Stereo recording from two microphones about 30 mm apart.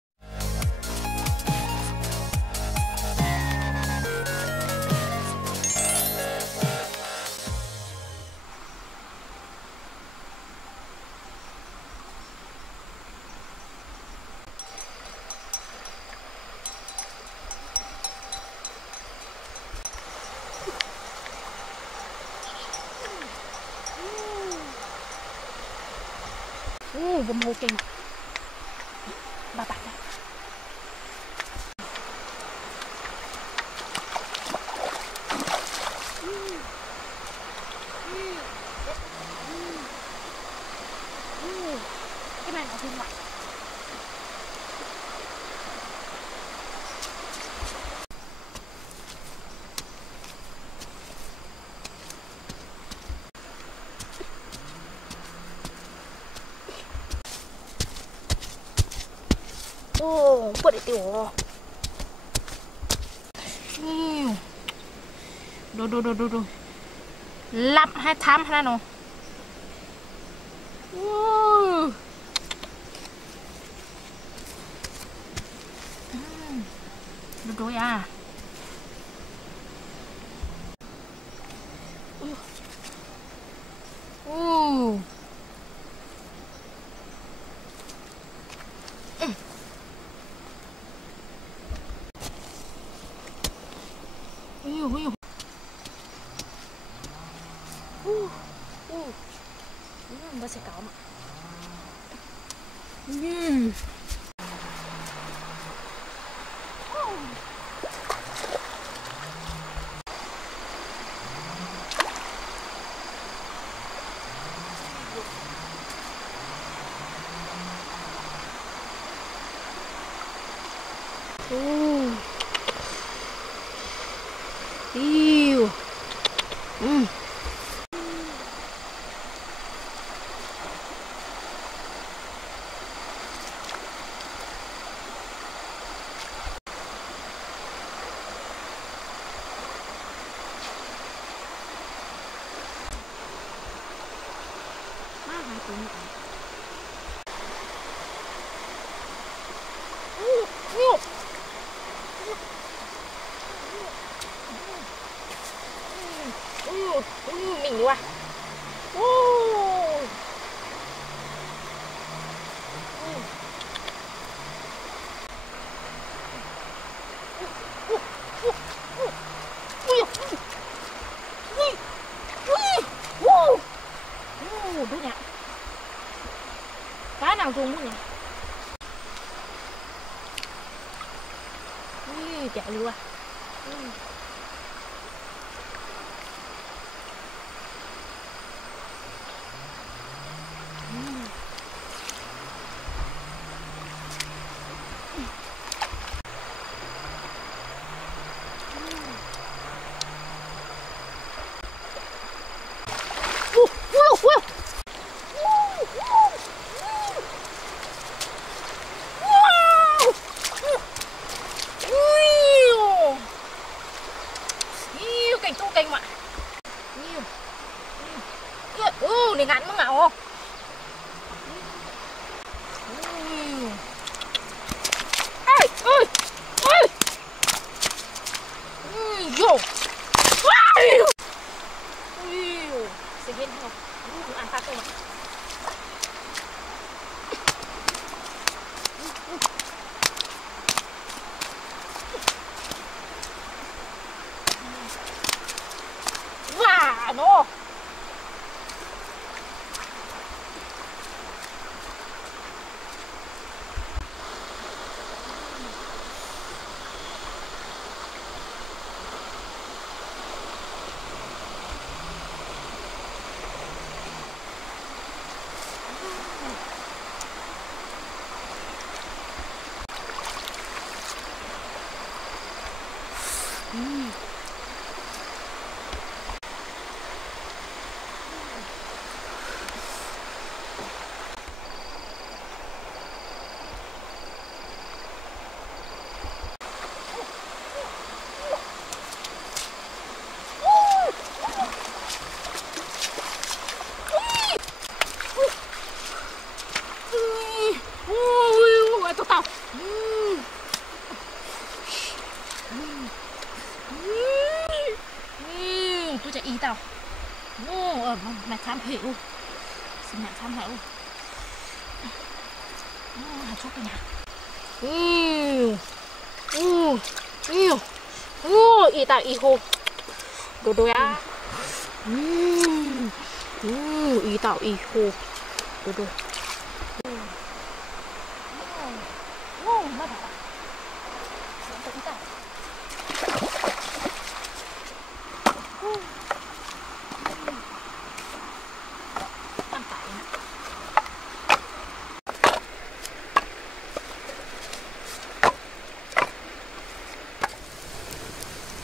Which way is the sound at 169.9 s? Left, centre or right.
Centre.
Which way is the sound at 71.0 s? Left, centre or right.
Centre.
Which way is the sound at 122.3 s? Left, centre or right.
Left.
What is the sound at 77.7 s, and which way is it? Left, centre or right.
Speech, centre.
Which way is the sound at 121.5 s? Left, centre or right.
Centre.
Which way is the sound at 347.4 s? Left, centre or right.
Centre.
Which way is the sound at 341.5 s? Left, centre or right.
Centre.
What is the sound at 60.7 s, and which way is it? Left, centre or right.
Speech, centre.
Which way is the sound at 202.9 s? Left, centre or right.
Left.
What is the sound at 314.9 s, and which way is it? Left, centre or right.
Speech, centre.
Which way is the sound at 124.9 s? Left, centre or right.
Left.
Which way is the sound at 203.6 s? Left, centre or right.
Centre.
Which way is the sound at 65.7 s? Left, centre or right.
Centre.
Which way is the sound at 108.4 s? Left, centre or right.
Centre.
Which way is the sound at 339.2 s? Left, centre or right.
Centre.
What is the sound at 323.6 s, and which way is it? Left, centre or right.
Speech, centre.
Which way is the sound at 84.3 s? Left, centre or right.
Left.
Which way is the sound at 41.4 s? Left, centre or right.
Centre.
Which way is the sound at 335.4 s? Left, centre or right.
Centre.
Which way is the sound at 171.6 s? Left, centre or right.
Centre.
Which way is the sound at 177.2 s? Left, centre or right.
Centre.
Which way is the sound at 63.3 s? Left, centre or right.
Centre.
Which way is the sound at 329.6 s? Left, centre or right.
Centre.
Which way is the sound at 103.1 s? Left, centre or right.
Centre.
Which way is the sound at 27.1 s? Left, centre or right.
Centre.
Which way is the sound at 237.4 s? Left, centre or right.
Centre.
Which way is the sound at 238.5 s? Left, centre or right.
Centre.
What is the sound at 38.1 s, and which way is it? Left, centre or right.
Vehicle, centre.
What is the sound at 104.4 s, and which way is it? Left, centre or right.
Music, centre.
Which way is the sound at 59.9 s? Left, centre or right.
Centre.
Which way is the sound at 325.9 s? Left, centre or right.
Centre.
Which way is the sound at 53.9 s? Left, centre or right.
Centre.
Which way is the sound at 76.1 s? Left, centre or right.
Centre.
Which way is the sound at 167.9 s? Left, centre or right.
Left.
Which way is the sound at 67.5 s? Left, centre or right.
Centre.